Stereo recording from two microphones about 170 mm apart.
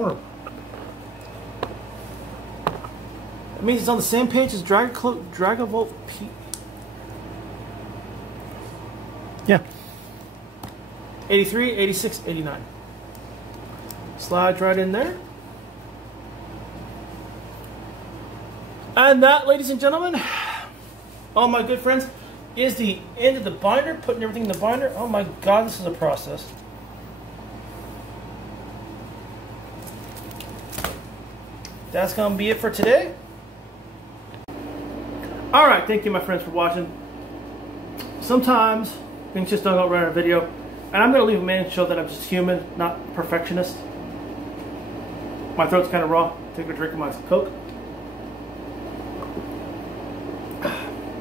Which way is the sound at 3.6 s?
30° right (ahead or behind).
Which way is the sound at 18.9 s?
30° right (ahead or behind).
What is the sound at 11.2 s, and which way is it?
Speech, 20° right (ahead or behind).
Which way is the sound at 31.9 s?
Centre (ahead or behind).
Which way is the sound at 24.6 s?
10° right (ahead or behind).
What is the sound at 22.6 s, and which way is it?
A man's voice, 25° right (ahead or behind).